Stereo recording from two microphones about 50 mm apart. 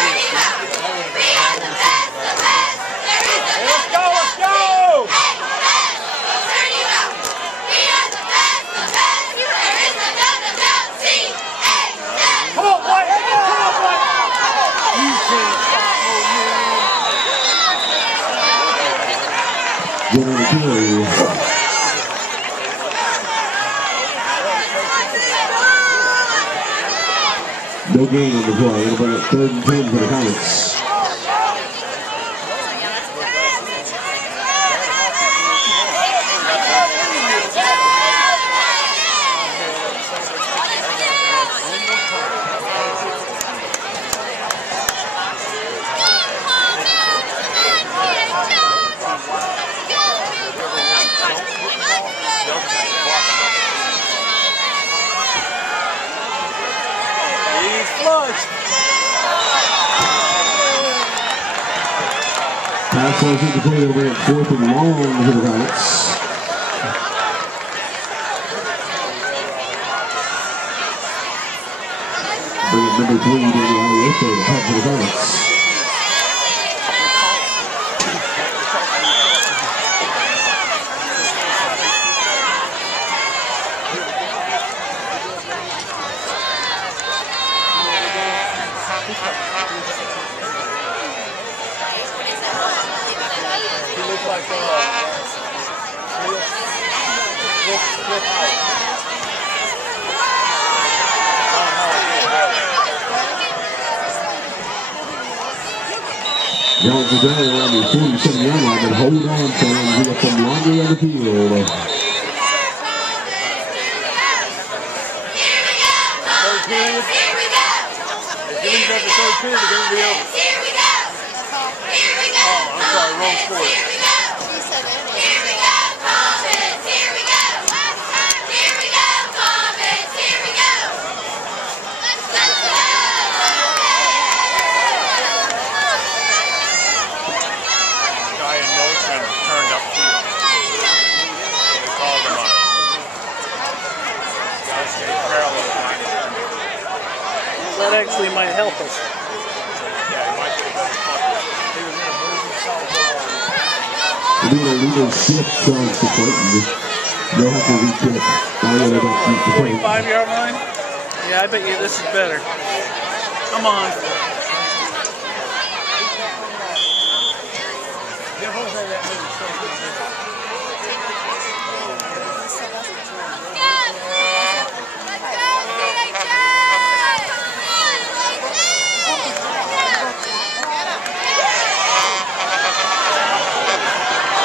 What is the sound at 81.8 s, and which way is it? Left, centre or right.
Run, right.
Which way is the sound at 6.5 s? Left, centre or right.
Centre.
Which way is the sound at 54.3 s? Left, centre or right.
Right.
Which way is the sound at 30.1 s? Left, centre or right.
Right.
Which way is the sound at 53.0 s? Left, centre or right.
Right.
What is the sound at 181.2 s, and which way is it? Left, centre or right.
Run, right.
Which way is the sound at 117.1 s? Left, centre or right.
Centre.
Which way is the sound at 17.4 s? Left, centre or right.
Right.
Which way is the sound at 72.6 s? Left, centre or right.
Right.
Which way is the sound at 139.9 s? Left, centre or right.
Right.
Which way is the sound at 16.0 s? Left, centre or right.
Right.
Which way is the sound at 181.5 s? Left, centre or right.
Right.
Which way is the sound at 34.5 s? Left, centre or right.
Right.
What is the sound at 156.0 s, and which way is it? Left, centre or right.
Speech, right.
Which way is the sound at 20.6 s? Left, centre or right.
Right.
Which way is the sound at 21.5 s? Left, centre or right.
Right.